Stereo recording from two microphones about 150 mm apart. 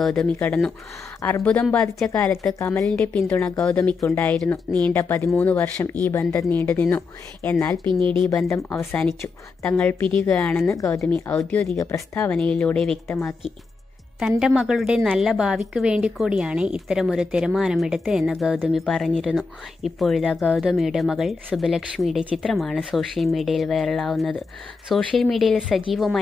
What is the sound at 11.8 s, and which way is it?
Speech, 20° left (ahead or behind).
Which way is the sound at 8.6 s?
10° left (ahead or behind).